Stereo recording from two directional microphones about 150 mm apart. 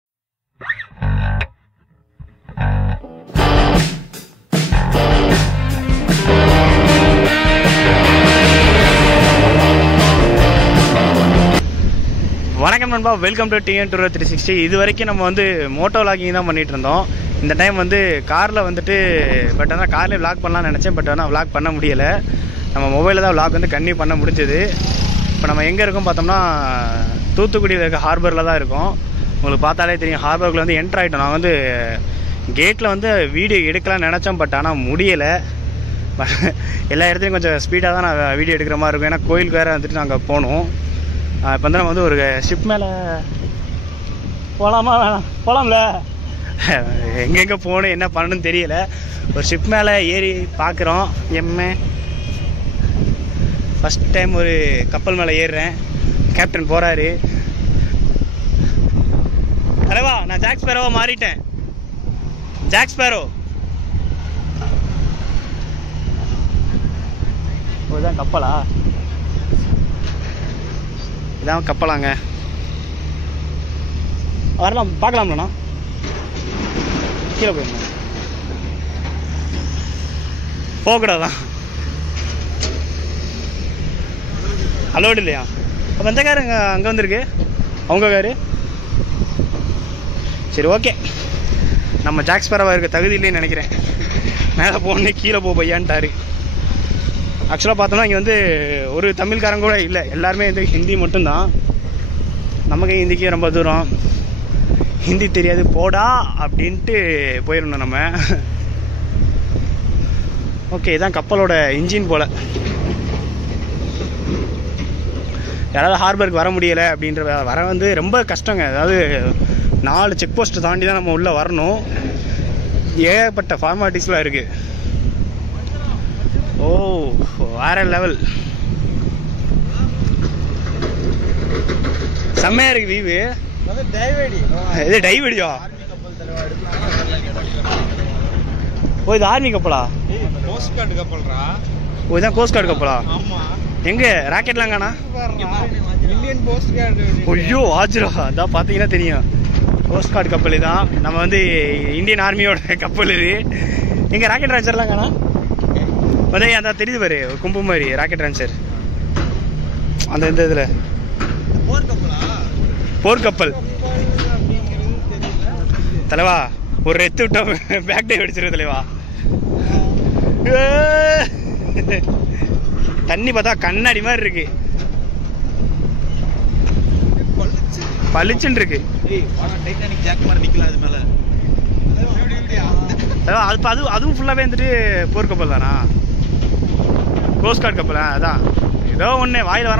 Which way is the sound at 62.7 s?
Centre (ahead or behind).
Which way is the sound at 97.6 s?
35° right (ahead or behind).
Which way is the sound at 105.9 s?
15° right (ahead or behind).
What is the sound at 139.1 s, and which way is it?
Speech, 15° right (ahead or behind).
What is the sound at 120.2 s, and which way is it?
Speech, 20° left (ahead or behind).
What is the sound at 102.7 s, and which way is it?
Speech, 20° right (ahead or behind).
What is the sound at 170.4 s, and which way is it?
Speech, 5° left (ahead or behind).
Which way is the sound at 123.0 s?
30° left (ahead or behind).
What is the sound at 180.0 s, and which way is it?
Speech, 90° right.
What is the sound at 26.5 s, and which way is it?
Speech, centre (ahead or behind).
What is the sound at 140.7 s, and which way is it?
Speech, 50° right (ahead or behind).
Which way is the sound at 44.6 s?
40° right (ahead or behind).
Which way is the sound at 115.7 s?
10° right (ahead or behind).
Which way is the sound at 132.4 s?
20° left (ahead or behind).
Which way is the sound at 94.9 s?
35° right (ahead or behind).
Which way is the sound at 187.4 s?
10° right (ahead or behind).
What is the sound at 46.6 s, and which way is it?
Speech, 5° right (ahead or behind).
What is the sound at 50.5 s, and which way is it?
Speech, 10° right (ahead or behind).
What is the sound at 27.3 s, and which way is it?
Speech, 10° right (ahead or behind).